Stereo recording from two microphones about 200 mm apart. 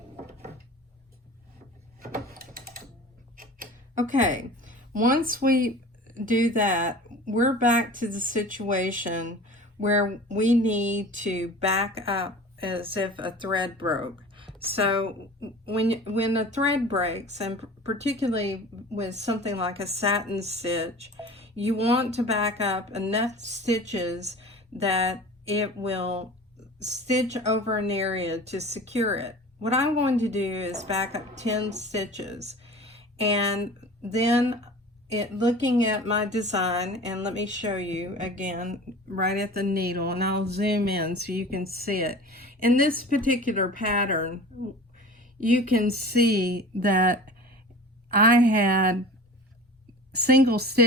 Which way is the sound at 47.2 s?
50° right (ahead or behind).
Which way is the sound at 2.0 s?
45° right (ahead or behind).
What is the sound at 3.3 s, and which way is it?
A woman's voice, 40° right (ahead or behind).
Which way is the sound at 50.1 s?
55° right (ahead or behind).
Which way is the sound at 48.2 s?
55° right (ahead or behind).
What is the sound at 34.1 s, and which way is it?
A woman's voice, 35° right (ahead or behind).